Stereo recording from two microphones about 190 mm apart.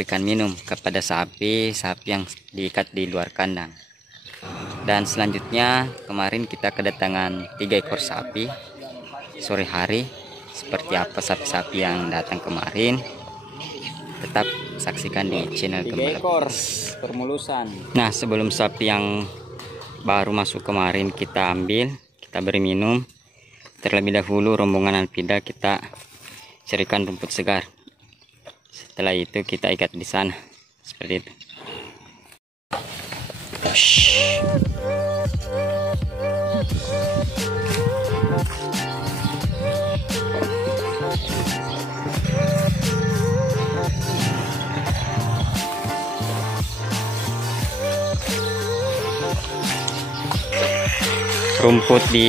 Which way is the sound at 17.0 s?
30° left (ahead or behind).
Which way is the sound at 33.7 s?
5° left (ahead or behind).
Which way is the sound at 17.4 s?
20° left (ahead or behind).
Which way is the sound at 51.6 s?
5° left (ahead or behind).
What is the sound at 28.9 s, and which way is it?
Speech, 5° right (ahead or behind).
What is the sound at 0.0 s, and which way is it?
Speech, 5° right (ahead or behind).